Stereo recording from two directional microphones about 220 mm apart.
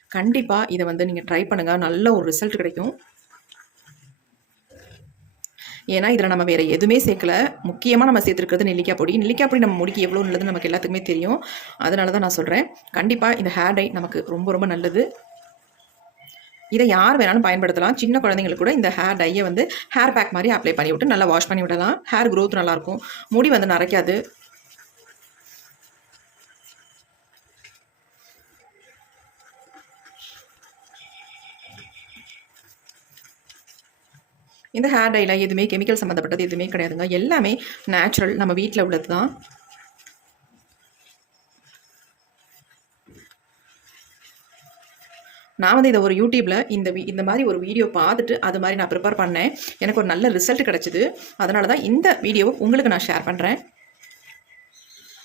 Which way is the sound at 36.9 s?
50° right (ahead or behind).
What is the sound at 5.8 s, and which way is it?
Speech, 50° right (ahead or behind).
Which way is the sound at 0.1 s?
50° right (ahead or behind).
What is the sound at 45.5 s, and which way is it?
Speech, 50° right (ahead or behind).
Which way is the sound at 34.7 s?
50° right (ahead or behind).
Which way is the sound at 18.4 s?
50° right (ahead or behind).